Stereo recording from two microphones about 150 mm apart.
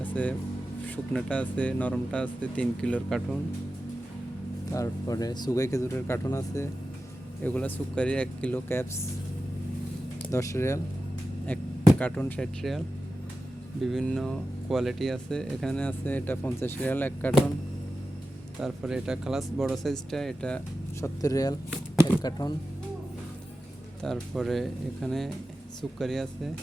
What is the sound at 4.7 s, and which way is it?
Speech, 20° left (ahead or behind).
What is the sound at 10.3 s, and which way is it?
Speech, 20° left (ahead or behind).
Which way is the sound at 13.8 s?
5° left (ahead or behind).